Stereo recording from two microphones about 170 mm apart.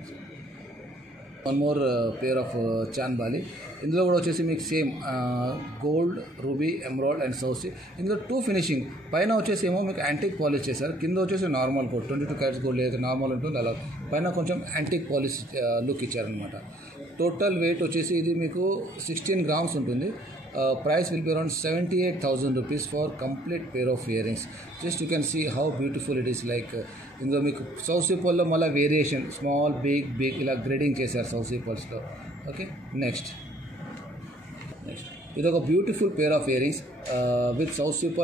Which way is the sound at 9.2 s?
60° right (ahead or behind).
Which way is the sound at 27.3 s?
55° right (ahead or behind).